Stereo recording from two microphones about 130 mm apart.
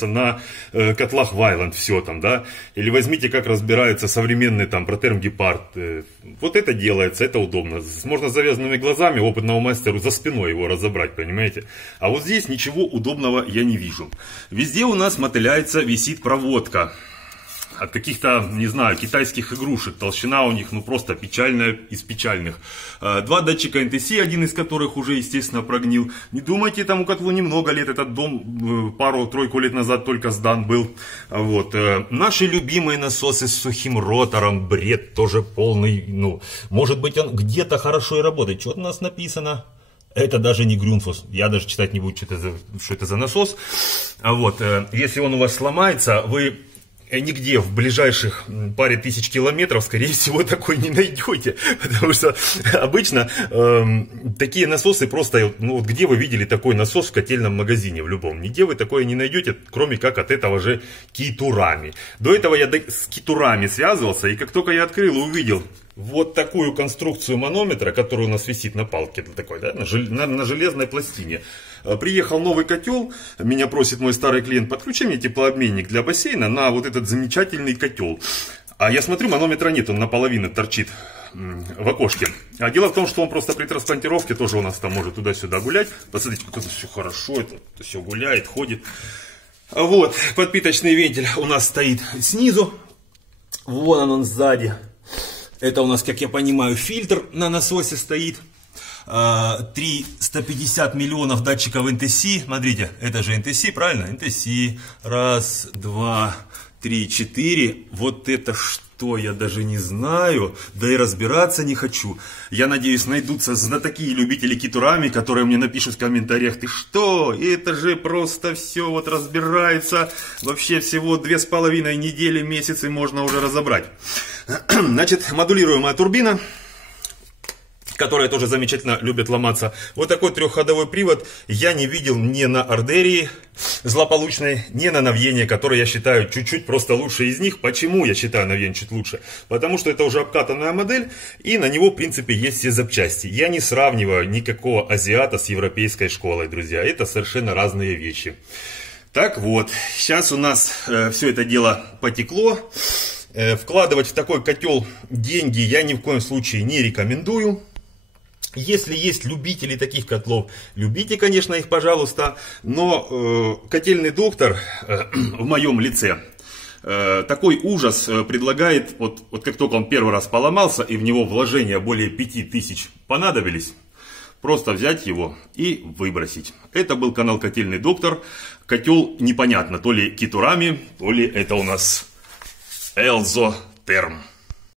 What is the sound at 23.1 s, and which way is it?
A man's voice, centre (ahead or behind).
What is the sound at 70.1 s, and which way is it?
A man's voice, 30° left (ahead or behind).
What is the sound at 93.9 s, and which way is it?
Speech, 5° left (ahead or behind).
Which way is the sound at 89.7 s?
15° left (ahead or behind).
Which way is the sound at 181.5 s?
Centre (ahead or behind).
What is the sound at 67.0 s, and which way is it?
Speech, 50° left (ahead or behind).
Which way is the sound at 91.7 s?
15° right (ahead or behind).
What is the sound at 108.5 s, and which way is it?
A man's voice, 15° left (ahead or behind).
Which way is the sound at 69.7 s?
50° left (ahead or behind).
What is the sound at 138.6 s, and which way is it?
A man's voice, 10° left (ahead or behind).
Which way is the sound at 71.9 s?
15° left (ahead or behind).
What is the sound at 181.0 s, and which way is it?
Speech, 15° right (ahead or behind).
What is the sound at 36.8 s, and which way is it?
Speech, 45° left (ahead or behind).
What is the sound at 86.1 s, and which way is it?
A man's voice, 10° left (ahead or behind).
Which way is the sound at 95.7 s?
5° left (ahead or behind).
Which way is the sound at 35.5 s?
25° left (ahead or behind).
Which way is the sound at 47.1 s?
10° left (ahead or behind).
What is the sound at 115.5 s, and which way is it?
A man's voice, 5° left (ahead or behind).